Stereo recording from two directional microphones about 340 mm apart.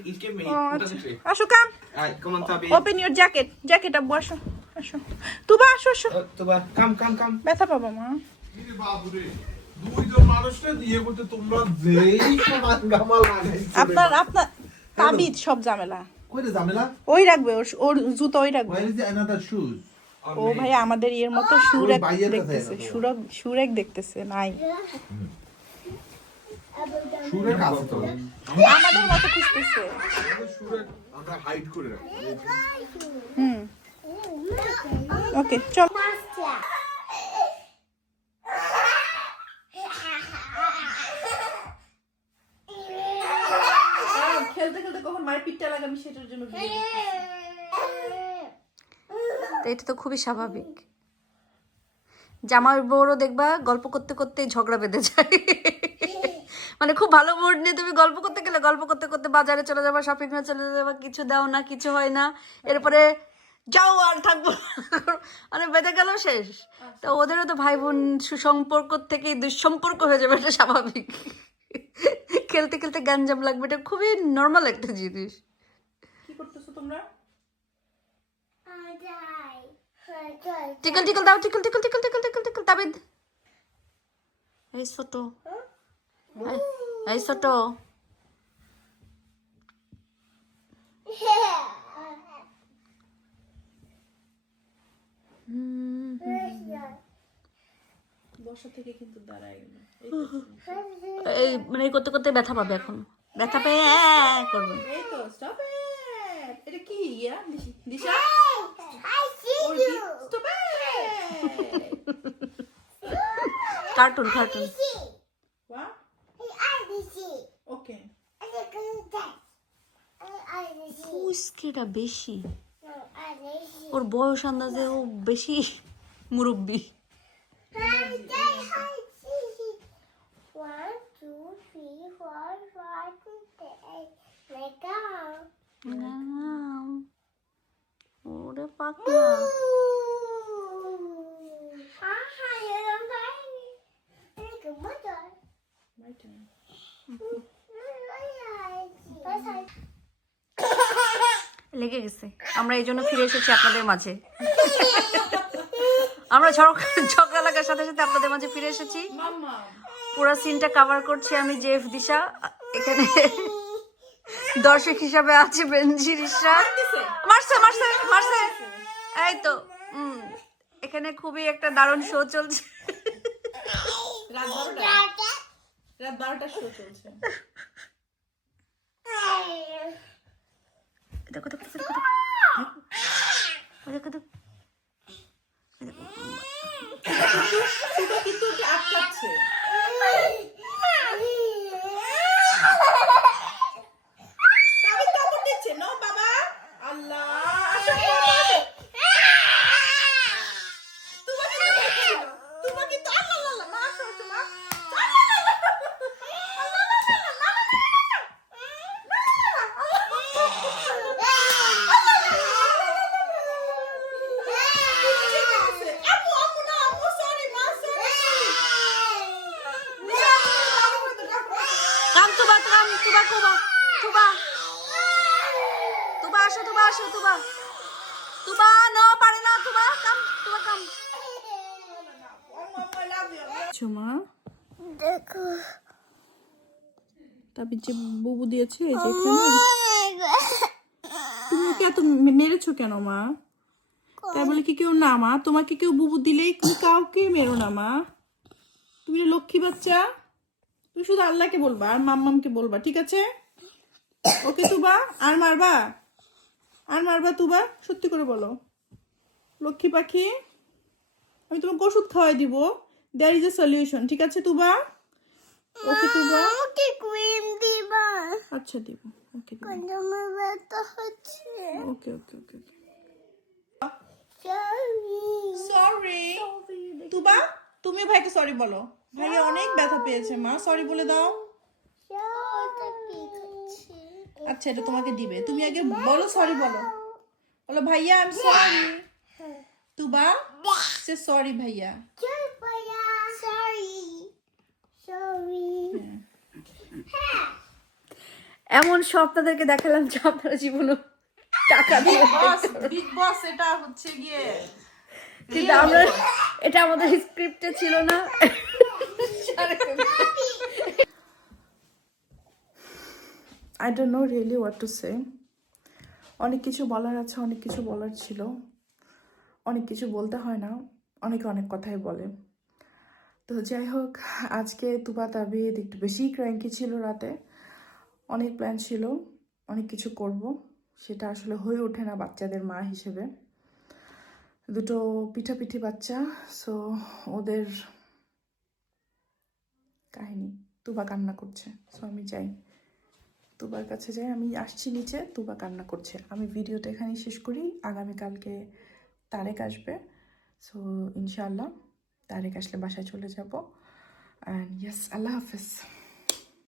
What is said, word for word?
Each give me. Asho come. Alright, come on, Tabi. Open your jacket. Jacket up, Asho. Asho. Tuba, Asho, Asho. Uh, Tuba, come, come, come. Betha paba ma. Ini babu re. দুই জন মানুষকে দিয়ে করতে তোমরা যেই সমান গামাল লাগাইছো। আপনার আপনার তাবিদ সব ঝামেলা। কই রে ঝামেলা? ওই রাখবে ওর জুতো ওই রাখবে। Where is the another shoes? ও ভাই আমাদের এর মতো সুরেক দেখতেছে। সুরক সুরেক দেখতেছে নাই। সুরেক আছে তো। আমাদের মতো খুঁজতেছে। সুরেক আমরা হাইড করে রাখি। হুম। ওকে চল। খেলতে খেলতে কখন মায়ের পিঠটা লাগামি সেটার জন্য এটা তো খুবই স্বাভাবিক। জামাই বউরও দেখবা গল্প করতে করতে ঝগড়া বেঁধে যায়। মানে খুব ভালো মুড নিয়ে তুমি গল্প করতে গেলে গল্প করতে করতে বাজারে চলে যাবা, শপিং মলে চলে যাবা, কিছু দাও না, কিছু হয় না, এরপরে যাও আর থাকবো মানে বেঁধে গেল শেষ। তো ওদেরও তো ভাই বোন সুসম্পর্ক থেকে দুঃসম্পর্ক হয়ে যাবে, এটা স্বাভাবিক। খেলতে খেলতে গ্যাঞ্জাম লাগবে, এটা খুবই নর্মাল একটা জিনিস। কি করতেছো তোমরা? টিকল টিকল দাও, tickle tickle tickle tickle tickle tickle. তাবিদ এই ছোট এই ছোট বসা থেকে কিন্তু দাঁড়ায় গেল। এই মানে করতে করতে ব্যথা পাবে, এখন ব্যথা পেয়ে করবে। এই তো স্টপ ইট। এটা কি ইয়া দিশা? Stop it. Cartoon cartoon. What? ওকে। উস্কিটা বেশি, ওর বয়স আন্দাজে ও বেশি মুরব্বি। ওরে পাকা লেগে গেছে। আমরা এই জন্য ফিরে এসেছি আপনাদের মাঝে। আমরা ঝগড়া লাগার সাথে সাথে আপনাদের মাঝে ফিরে এসেছি। পুরো সিনটা কভার করছি আমি, জেফ, দিশা। এখানে দর্শক হিসাবে আছে বেনজি, রিশা। মারছে মারছে মারছে এই তো। হুম, এখানে খুবই একটা দারুণ শো চলছে। রাত বারোটা রাত বারোটা শো চলছে। দেখো দেখো দেখো দেখো দেখো দেখো আটকাচ্ছে। কাপড় দিচ্ছে না বাবা। আল্লাহ তোমাকে তো আল্লাহ মা আসো মা। Tuba, Tuba, Tuba, Tuba, asho, Tuba, asho, Tuba, Tuba, no, pare na, Tuba, come, Tuba, come. Chuma, দেখো, তবে যে বুবু দিয়েছে এই যে তুমি কি এত মেরেছো কেন মা? তাই বলে কি কেউ না মা, তোমাকে কেউ বুবু দিলেই তুমি কাউকে মেরো না মা। তুমি লক্ষ্মী বাচ্চা, তুমি শুধু আল্লাহকে বলবা আর মাম্মামকে বলবা, ঠিক আছে? ওকে তুবা, আর মারবা আর মারবা তুবা, সত্যি করে বলো লক্ষ্মী পাখি। আমি তোমাকে ওষুধ খাওয়াই দিব, দেয়ার ইজ এ সলিউশন, ঠিক আছে তুবা? ওকে তুবা, ওকে ক্রিম দিবা? আচ্ছা দিব, ওকে দিব। আমার ব্যথা হচ্ছে। ওকে ওকে ওকে সরি সরি তুবা, তুমি ভাইকে সরি বলো। ভাইয়া অনেক ব্যথা পেয়েছে মা, সরি বলে দাও। আচ্ছা এটা তোমাকে দিবে, তুমি আগে বলো সরি বলো, বলো ভাইয়া I am sorry. Tuba say sorry ভাইয়া, সরি সরি। এমন সব তাদেরকে দেখালাম যে আপনারা জীবনে টাকা দিয়ে বিগ বস এটা হচ্ছে গিয়ে, কিন্তু আমরা এটা আমাদের স্ক্রিপ্টে ছিল না। I don't know really what to say. অনেক কিছু বলার আছে, অনেক কিছু বলার ছিল, অনেক কিছু বলতে হয় না, অনেকে অনেক কথাই বলে। তো যাই হোক, আজকে তুবা তাবিদ একটু বেশি ক্র্যাঙ্কি ছিল রাতে, অনেক প্ল্যান ছিল, অনেক কিছু করব, সেটা আসলে হয়ে ওঠে না বাচ্চাদের মা হিসেবে। দুটো পিঠাপিঠি বাচ্চা, সো ওদের কাহিনী। তুবা কান্না করছে, সো আমি যাই তুবার কাছে যাই, আমি আসছি নিচে, তুবা কান্না করছে। আমি ভিডিওটা এখানেই শেষ করি। আগামীকালকে তারেক আসবে, সো ইনশাআল্লাহ তারেক আসলে বাসায় চলে যাব। অ্যান্ড ইয়েস, আল্লাহ হাফেজ।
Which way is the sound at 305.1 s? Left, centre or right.
Centre.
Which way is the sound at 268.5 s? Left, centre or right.
Centre.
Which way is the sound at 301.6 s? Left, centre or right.
Centre.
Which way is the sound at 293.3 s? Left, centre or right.
Centre.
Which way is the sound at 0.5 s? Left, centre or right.
Centre.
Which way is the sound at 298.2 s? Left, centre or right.
Centre.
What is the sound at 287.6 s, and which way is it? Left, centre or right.
Speech, right.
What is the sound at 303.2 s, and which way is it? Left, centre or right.
A woman's voice, centre.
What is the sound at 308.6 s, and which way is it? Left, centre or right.
Laughter, centre.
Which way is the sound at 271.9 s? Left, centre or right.
Centre.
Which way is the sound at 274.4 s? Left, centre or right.
Centre.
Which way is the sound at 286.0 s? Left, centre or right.
Right.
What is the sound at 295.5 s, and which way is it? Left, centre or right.
Child singing, centre.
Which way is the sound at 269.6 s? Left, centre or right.
Centre.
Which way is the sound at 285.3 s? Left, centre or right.
Right.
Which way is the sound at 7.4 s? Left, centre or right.
Centre.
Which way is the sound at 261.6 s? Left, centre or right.
Centre.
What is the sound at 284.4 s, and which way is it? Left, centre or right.
A woman's voice, right.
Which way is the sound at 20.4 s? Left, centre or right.
Centre.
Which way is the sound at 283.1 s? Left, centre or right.
Centre.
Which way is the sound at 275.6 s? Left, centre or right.
Right.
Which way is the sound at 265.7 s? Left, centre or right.
Centre.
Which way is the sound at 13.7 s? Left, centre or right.
Centre.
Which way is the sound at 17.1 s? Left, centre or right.
Centre.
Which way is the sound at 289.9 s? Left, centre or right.
Right.